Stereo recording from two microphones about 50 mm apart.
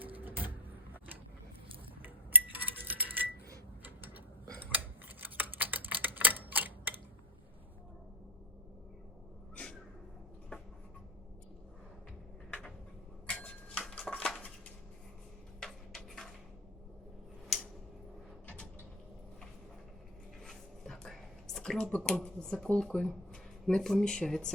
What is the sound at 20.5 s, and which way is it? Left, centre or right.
Whispering, centre.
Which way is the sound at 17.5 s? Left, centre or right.
Centre.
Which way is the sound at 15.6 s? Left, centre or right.
Centre.